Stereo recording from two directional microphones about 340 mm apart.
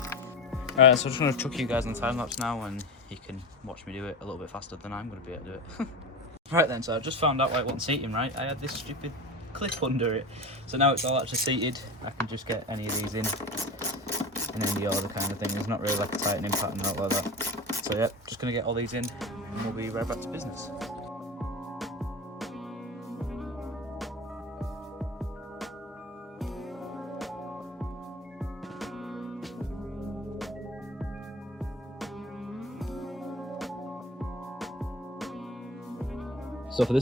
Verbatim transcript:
Alright, so I'm just going to chuck you guys on time lapse now, and you can watch me do it a little bit faster than I'm going to be able to do it. Right then, so I just found out why it wasn't seating right. I had this stupid clip under it, so now it's all actually seated. I can just get any of these in in any order kind of thing. There's not really like a tightening pattern or like that. So yeah, just going to get all these in and we'll be right back to business. So for this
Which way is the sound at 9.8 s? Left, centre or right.
Centre.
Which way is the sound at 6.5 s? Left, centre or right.
Centre.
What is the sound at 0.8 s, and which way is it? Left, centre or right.
Speech, centre.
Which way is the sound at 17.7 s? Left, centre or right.
Centre.